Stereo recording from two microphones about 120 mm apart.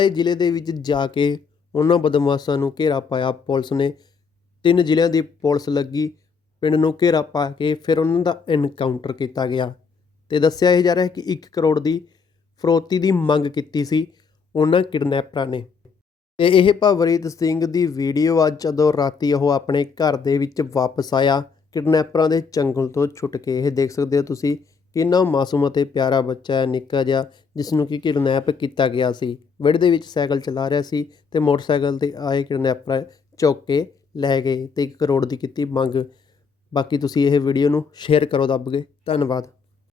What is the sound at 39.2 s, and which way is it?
Speech, 30° left (ahead or behind).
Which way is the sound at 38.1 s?
45° left (ahead or behind).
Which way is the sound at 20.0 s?
30° left (ahead or behind).